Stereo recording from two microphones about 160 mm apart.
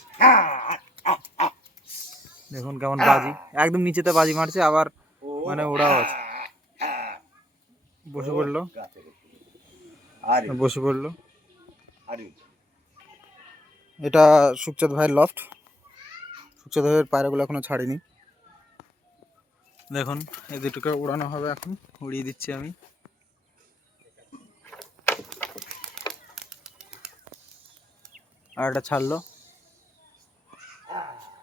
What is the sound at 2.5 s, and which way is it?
A man's voice, 10° right (ahead or behind).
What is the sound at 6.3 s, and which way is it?
Dog, 75° right (ahead or behind).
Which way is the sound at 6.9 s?
75° right (ahead or behind).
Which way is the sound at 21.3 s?
25° left (ahead or behind).